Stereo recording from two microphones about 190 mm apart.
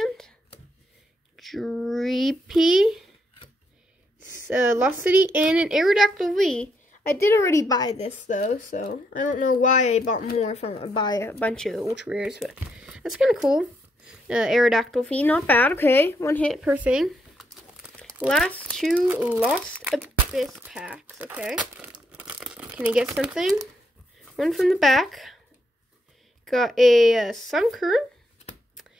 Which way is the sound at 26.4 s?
Centre (ahead or behind).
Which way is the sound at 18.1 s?
Centre (ahead or behind).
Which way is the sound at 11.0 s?
20° left (ahead or behind).